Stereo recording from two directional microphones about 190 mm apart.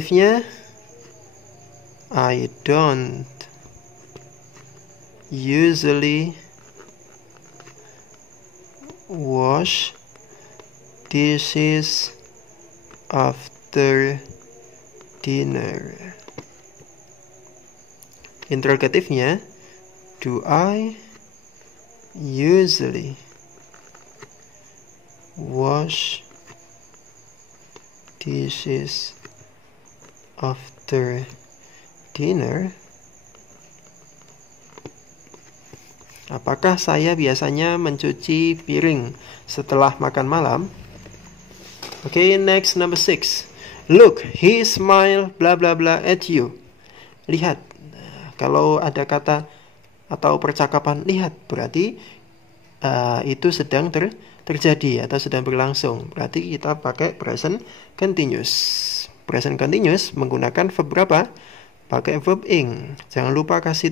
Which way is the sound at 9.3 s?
40° left (ahead or behind).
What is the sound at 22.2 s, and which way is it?
Speech, 40° left (ahead or behind).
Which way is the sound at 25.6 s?
35° left (ahead or behind).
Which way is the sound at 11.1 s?
35° left (ahead or behind).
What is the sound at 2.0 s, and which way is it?
A man's voice, 45° left (ahead or behind).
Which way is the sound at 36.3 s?
30° left (ahead or behind).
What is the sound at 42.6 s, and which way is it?
Speech, 25° left (ahead or behind).